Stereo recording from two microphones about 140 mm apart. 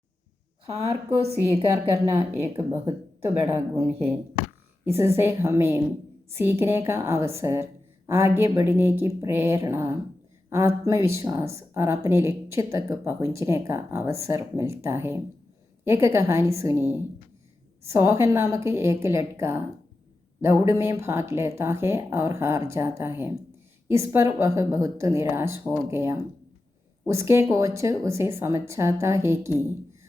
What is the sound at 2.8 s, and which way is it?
Speech, 20° right (ahead or behind).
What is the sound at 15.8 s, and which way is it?
Speech, 20° right (ahead or behind).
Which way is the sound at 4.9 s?
20° right (ahead or behind).